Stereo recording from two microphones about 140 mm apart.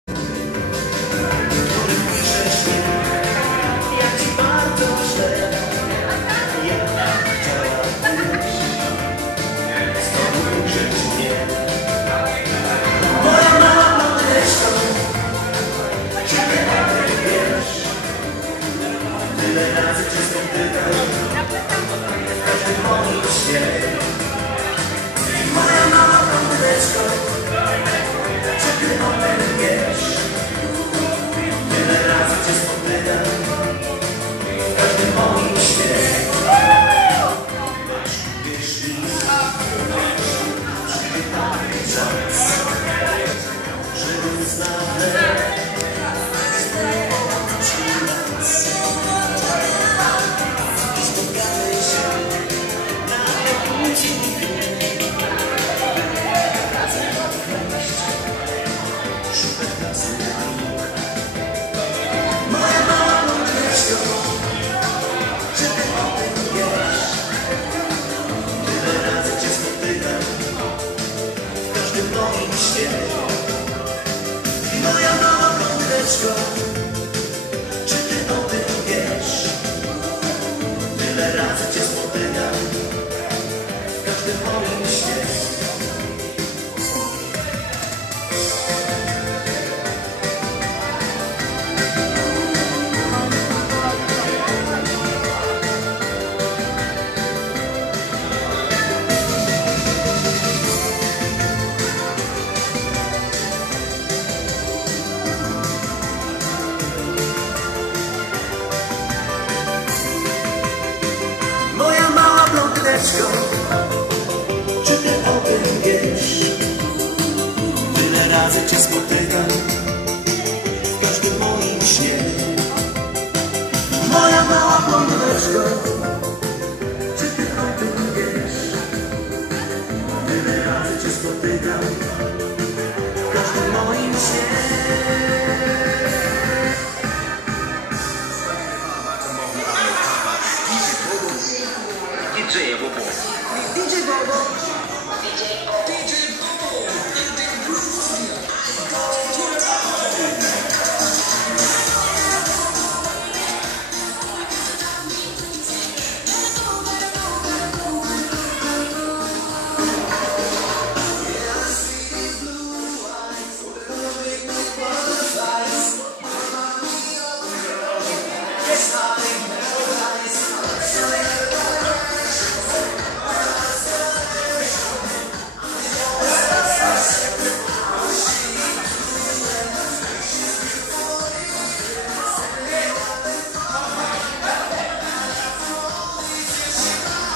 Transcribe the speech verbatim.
Moja mama blondyneczko, ciepły omen wiesz. Tyle razy cię spotykam w każdym moim śnie. Masz, wiesz mi, przyjechany czas, żebym znaleźć spróbować nas. I spotkamy się na płci. Moja mama blondyneczko, czy ty o tym wiesz? Tyle razy cię spotykam w każdym moim śnie. Moja mama blondyneczko, czy ty o tym wiesz? Tyle razy cię spotykam w każdym moim śnie. Czy ty o tym wiesz? Tyle razy cię spotykam w każdym moim śnie. Moja mała blondyneczko, czy ty o tym wiesz? Tyle razy cię spotykam w każdym moim śnie. D J Bobo. D J Bobo. D J Bobo. D J Bobo.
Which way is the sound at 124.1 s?
25° right (ahead or behind).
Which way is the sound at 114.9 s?
60° right (ahead or behind).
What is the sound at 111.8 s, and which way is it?
Music, 20° right (ahead or behind).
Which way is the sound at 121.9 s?
45° right (ahead or behind).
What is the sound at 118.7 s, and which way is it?
Music, 20° right (ahead or behind).